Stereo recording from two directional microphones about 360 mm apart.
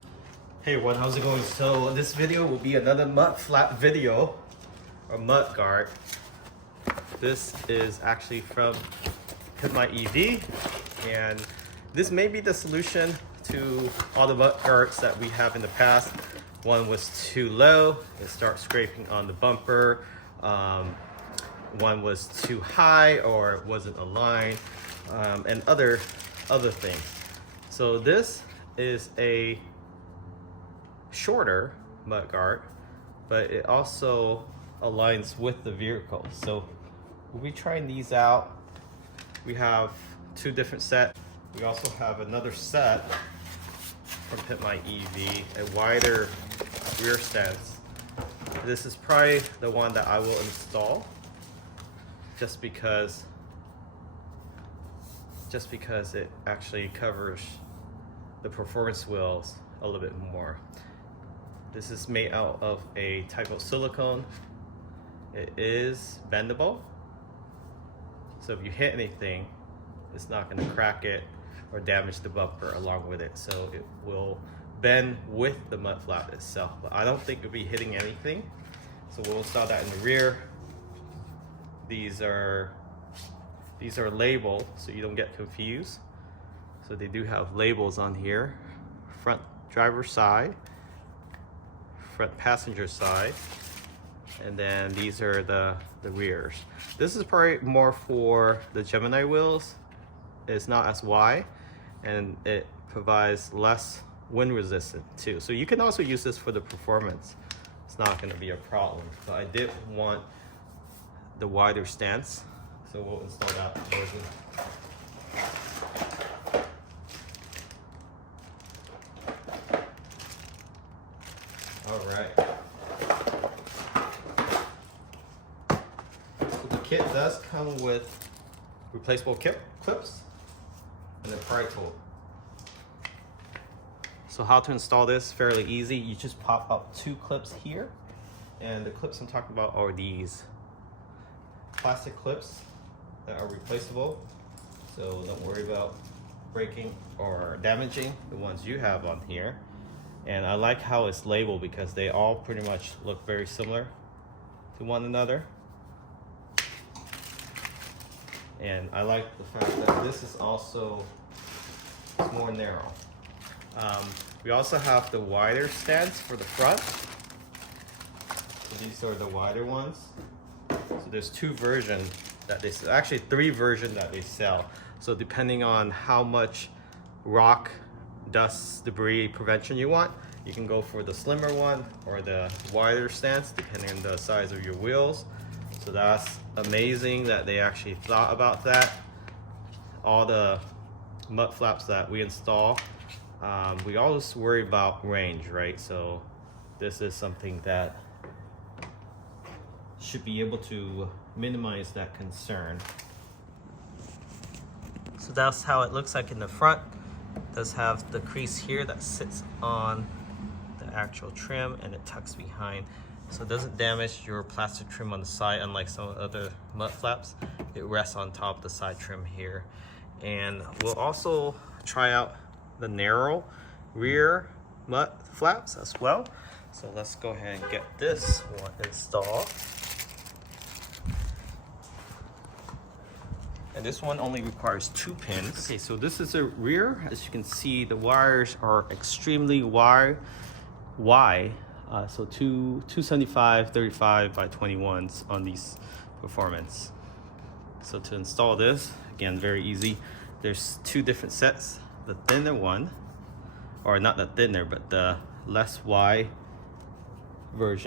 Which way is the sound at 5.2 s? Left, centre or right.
Right.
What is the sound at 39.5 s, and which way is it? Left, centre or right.
Speech, right.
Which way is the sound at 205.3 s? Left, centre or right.
Centre.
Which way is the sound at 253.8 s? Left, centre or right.
Right.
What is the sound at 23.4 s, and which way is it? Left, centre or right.
Speech, right.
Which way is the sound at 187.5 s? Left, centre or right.
Right.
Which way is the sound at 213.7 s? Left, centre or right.
Centre.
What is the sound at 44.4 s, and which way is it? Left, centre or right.
Speech, right.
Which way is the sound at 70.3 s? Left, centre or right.
Right.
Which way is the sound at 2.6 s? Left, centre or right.
Right.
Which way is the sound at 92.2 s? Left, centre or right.
Right.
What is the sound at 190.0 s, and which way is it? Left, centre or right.
Speech, right.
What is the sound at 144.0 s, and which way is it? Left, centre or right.
Speech, right.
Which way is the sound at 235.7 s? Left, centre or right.
Right.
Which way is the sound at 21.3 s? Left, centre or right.
Right.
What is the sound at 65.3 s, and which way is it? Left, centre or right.
Speech, right.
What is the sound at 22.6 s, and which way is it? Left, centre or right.
Speech, right.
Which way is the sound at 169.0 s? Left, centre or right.
Right.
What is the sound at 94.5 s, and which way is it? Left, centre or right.
Speech, right.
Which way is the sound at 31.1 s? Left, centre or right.
Right.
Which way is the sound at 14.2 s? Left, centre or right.
Right.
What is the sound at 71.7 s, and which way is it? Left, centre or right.
Speech, right.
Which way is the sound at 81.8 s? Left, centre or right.
Right.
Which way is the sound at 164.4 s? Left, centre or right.
Right.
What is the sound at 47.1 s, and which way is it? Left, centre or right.
Speech, right.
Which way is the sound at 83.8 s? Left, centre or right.
Right.